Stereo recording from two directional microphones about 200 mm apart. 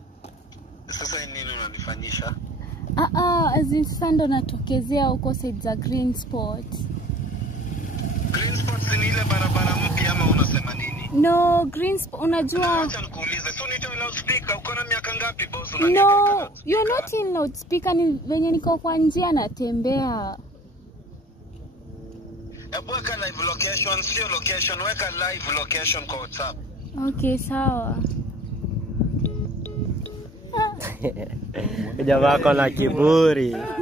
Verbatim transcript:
Sasa nini unanifanyisha? Ah ah, as in sando natokezea huko side za Green Spot. Green Spot ni ile barabara mpya ama unasema nini? No, Green Spot unajua. Acha nikuulize, so nitoe loudspeaker, uko na miaka ngapi boss unaniambia? No, you're not in loudspeaker, ni venye niko kwa njia natembea. Hebu weka live location, sio location, weka live location kwa WhatsApp. Okay, sawa. Jamaa kona kiburi.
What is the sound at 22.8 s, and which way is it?
Speech, 15° left (ahead or behind).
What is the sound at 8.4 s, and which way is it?
Vehicle, 20° left (ahead or behind).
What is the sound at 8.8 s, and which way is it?
Speech, 10° left (ahead or behind).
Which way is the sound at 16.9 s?
15° left (ahead or behind).